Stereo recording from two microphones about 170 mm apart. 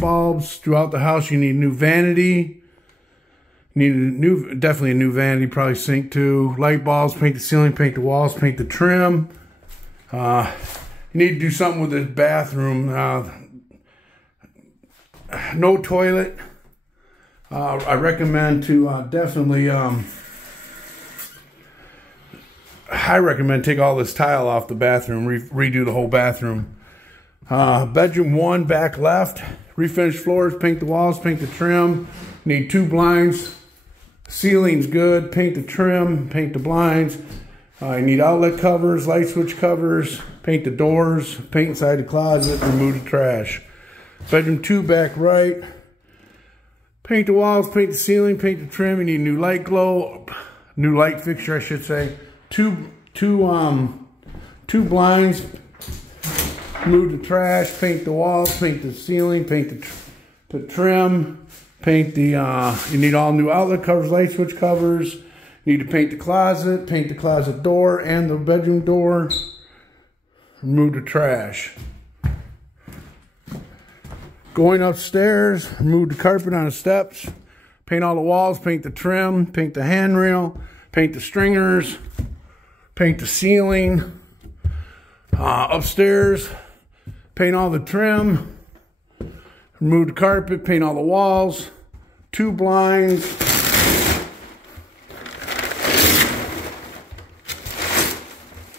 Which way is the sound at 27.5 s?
25° left (ahead or behind).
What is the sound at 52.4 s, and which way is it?
Speech, 30° left (ahead or behind).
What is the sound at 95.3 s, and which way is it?
Crumpling, 90° left.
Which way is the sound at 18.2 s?
10° left (ahead or behind).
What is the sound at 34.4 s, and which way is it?
Speech, 5° left (ahead or behind).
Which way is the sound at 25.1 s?
5° right (ahead or behind).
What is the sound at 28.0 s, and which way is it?
Speech, 10° left (ahead or behind).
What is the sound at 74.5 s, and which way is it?
Speech, 25° left (ahead or behind).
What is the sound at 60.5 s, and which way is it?
Speech, 15° right (ahead or behind).